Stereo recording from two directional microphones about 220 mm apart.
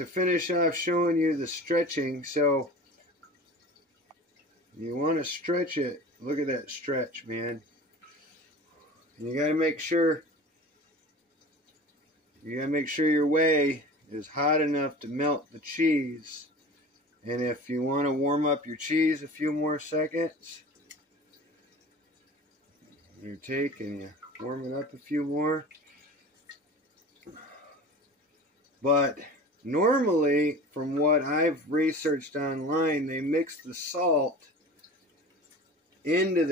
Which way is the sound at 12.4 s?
35° right (ahead or behind).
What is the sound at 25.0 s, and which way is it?
Speech, 40° right (ahead or behind).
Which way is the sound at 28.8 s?
40° right (ahead or behind).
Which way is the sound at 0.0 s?
35° right (ahead or behind).